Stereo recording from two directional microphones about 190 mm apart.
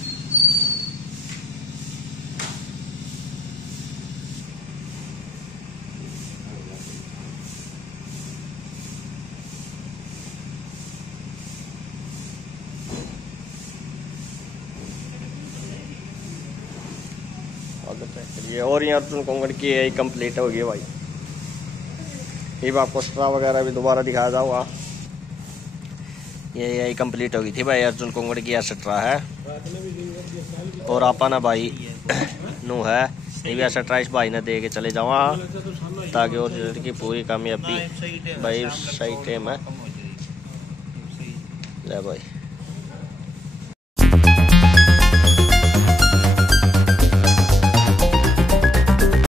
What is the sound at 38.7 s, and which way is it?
Speech, 5° right (ahead or behind).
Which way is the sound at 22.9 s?
25° right (ahead or behind).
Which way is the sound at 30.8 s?
Centre (ahead or behind).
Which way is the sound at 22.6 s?
5° right (ahead or behind).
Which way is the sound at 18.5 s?
15° right (ahead or behind).